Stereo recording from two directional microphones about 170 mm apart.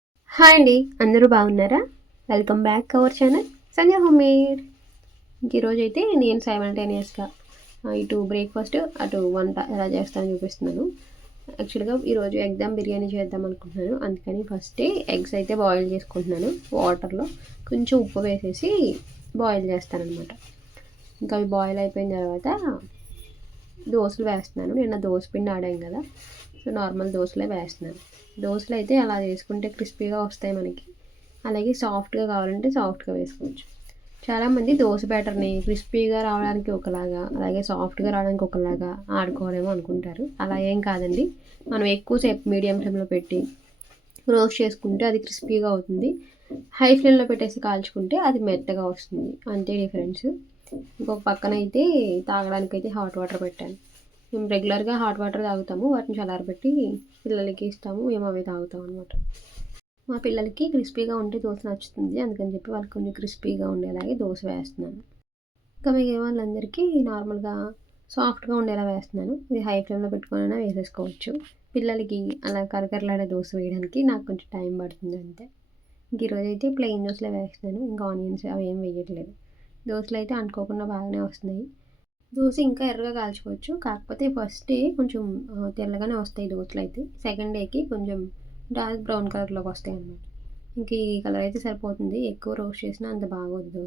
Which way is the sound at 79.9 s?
15° right (ahead or behind).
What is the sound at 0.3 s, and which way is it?
A woman's voice, 20° right (ahead or behind).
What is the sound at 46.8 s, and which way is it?
Speech, 20° right (ahead or behind).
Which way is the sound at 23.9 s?
15° right (ahead or behind).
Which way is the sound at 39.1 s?
10° right (ahead or behind).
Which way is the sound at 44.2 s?
20° right (ahead or behind).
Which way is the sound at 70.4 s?
15° right (ahead or behind).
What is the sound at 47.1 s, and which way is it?
A woman's voice, 15° right (ahead or behind).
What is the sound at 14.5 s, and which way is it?
Speech, 5° right (ahead or behind).